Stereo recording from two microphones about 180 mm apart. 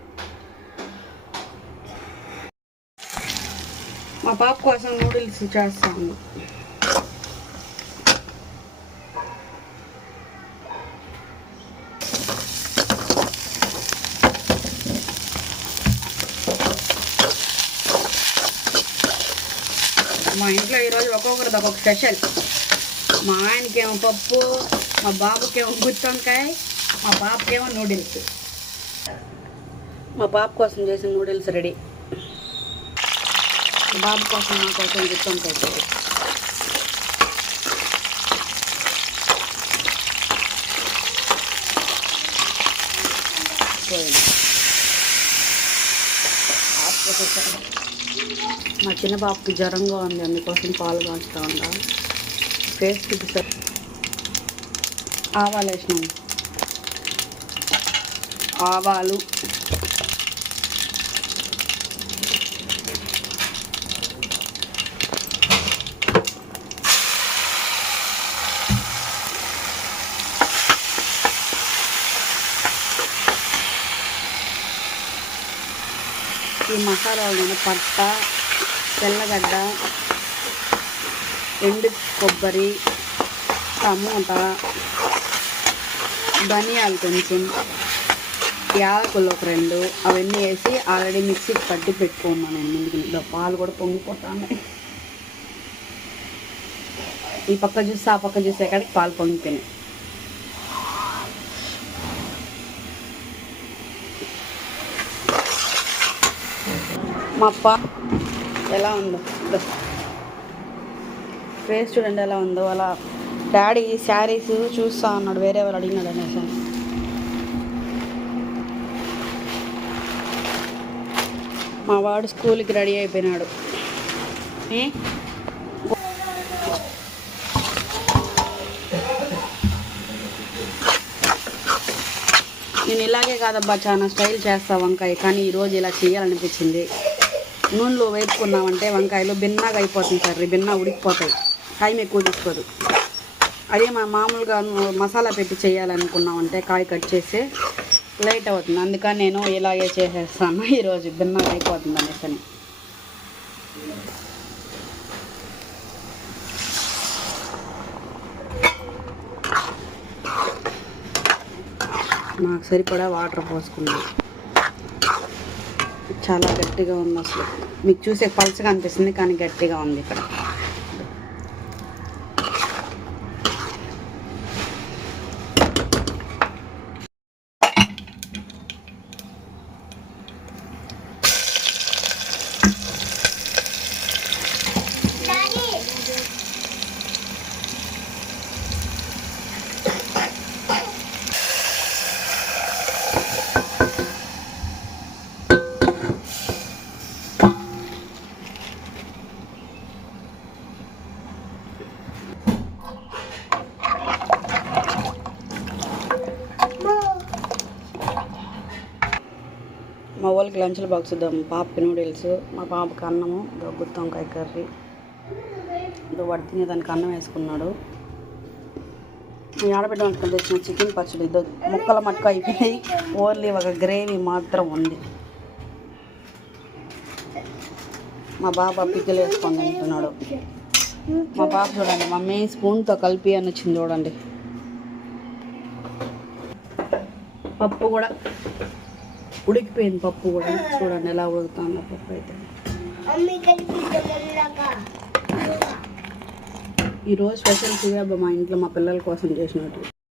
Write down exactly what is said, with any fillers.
మా పాప కోసం నూడిల్స్ చేస్తాను. మా ఇంట్లో ఈరోజు ఒక్కొక్కరిది ఒక్కొక్క స్పెషల్. మా ఆయనకేమో పప్పు, మా బాబుకేమో గుత్తొంకాయ, మా పాపకేమో నూడిల్స్. మా పాప కోసం చేసిన నూడిల్స్ రెడీ. మా బాబు కోసం నా కోసం గుత్తొంకాయ రెడీ. మా చిన్న బాబుకి జ్వరంగా ఉంది, అందుకోసం పాలు కాస్తా ఉందా. ఫేస్ చూపిస్తారు. ఆవాలు వేసినాం. ఆవాలు, ఈ మసాలాలను పట్ట, తెల్లగడ్డ, ఎండు కొబ్బరి, టమోటా, ధనియాలు కొంచెం, యాలకులు ఒక రెండు, అవన్నీ వేసి ఆల్రెడీ మిక్సీకి పట్టి పెట్టుకున్నాను నేను ముందుకు. పాలు కూడా పొంగిపోతాను. ఈ పక్క చూసి ఆ పక్క చూసే కాడికి పాలు పొంగిపోయినాయి. మా అప్ప ఎలా ఉందో ఫేస్ చూడండి ఎలా ఉందో. అలా డాడీ శారీస్ చూస్తా అన్నాడు, వేరే వాళ్ళు అడిగినాడు అనేసి. మా వాడు స్కూల్కి రెడీ అయిపోయినాడు. నేను ఇలాగే కాదబ్బా చాలా స్టైల్ చేస్తా వంకాయ, కానీ ఈరోజు ఇలా చేయాలనిపించింది. నూనెలో వేపుకున్నామంటే వంకాయలు భిన్నగా అయిపోతుంది కర్రీ, భిన్న ఉడికిపోతాయి, టైం ఎక్కువ తీసుకోదు. అదే మా మామూలుగా మసాలా పెట్టి చేయాలనుకున్నామంటే కాయ కట్ చేసి లేట్ అవుతుంది. అందుకని నేను ఇలాగే చేసేస్తాను ఈరోజు, భిన్నగా అయిపోతుంది అనేసి. నాకు సరిపడా వాటర్ పోసుకున్నాను. చాలా గట్టిగా ఉంది అసలు, మీకు చూసే పల్చగా అనిపిస్తుంది కానీ గట్టిగా ఉంది. ఇక్కడ మా వాళ్ళకి లంచ్ల బాక్స్ ఇద్దాం. పాపకి నూడిల్స్, మా పాపకి అన్నము, గుత్తొంకాయ కర్రీ. వాడు తినేదానికి అన్నం వేసుకున్నాడు. మీ ఆడబిడ్డ వంటకం తెచ్చిన చికెన్ పచ్చడి ఇద్దో ముక్కల మట్టుకు అయిపోయినాయి, ఓన్లీ ఒక గ్రేవీ మాత్రం ఉంది. మా బాబా పిక్కలు వేసుకొని తింటున్నాడు. మా పాప చూడండి మమ్మీ స్పూన్తో కలిపి అని వచ్చింది చూడండి. పప్పు కూడా ఉడికిపోయింది, పప్పు కూడా చూడండి ఎలా ఉడుకుతుందో పప్పు అయితే. ఈరోజు స్పెషల్ చేయాలి మా ఇంట్లో మా పిల్లల కోసం చేసినట్టు.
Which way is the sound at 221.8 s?
15° left (ahead or behind).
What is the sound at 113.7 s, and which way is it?
Speech, 10° left (ahead or behind).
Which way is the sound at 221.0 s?
25° left (ahead or behind).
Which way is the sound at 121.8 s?
5° left (ahead or behind).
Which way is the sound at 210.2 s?
5° left (ahead or behind).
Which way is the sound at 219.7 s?
5° left (ahead or behind).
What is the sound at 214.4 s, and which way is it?
Speech, 10° left (ahead or behind).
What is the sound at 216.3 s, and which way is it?
Speech, 5° left (ahead or behind).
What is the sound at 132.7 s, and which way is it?
Speech, 5° left (ahead or behind).